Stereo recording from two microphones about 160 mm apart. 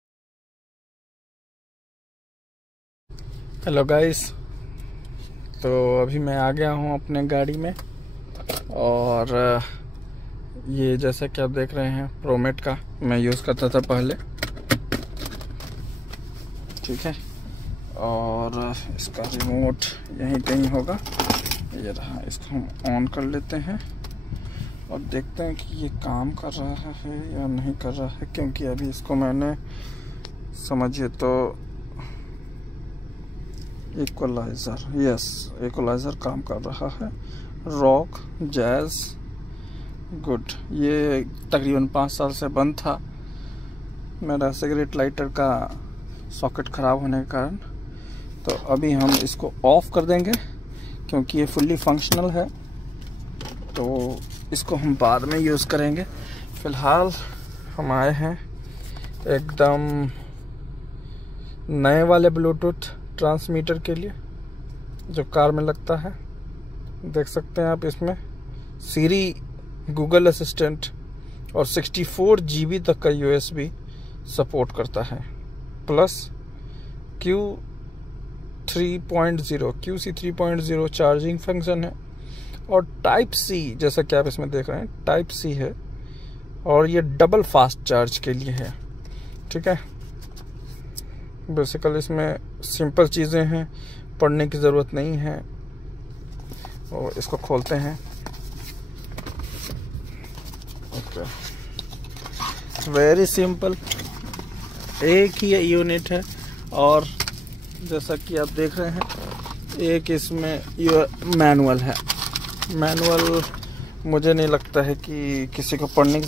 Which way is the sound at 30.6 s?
20° left (ahead or behind).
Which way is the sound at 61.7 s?
10° left (ahead or behind).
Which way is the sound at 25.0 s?
25° left (ahead or behind).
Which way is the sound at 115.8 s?
10° right (ahead or behind).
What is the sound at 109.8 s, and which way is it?
Speech, centre (ahead or behind).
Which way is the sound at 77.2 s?
10° left (ahead or behind).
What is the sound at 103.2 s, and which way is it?
Speech, 5° left (ahead or behind).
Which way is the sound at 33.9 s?
20° left (ahead or behind).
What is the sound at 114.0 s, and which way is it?
Speech, 20° left (ahead or behind).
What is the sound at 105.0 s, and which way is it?
Speech, 20° left (ahead or behind).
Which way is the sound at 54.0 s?
25° left (ahead or behind).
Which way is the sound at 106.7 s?
Centre (ahead or behind).